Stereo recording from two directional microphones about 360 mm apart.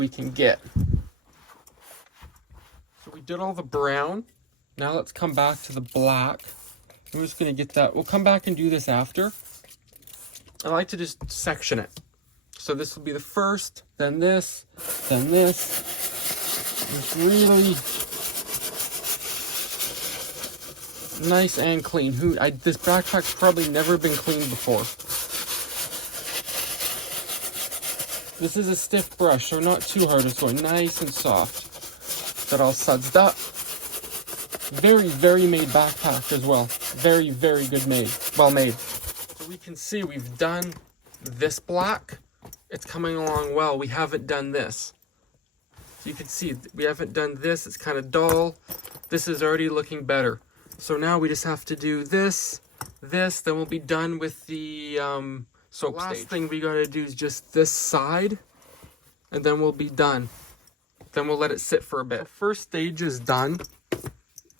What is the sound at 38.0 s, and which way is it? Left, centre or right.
Sanding, centre.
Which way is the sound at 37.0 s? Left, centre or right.
Centre.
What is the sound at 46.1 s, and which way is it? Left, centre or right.
Speech, centre.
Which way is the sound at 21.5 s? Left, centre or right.
Centre.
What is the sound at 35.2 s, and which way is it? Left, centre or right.
Speech, centre.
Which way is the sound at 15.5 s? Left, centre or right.
Centre.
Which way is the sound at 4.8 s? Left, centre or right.
Centre.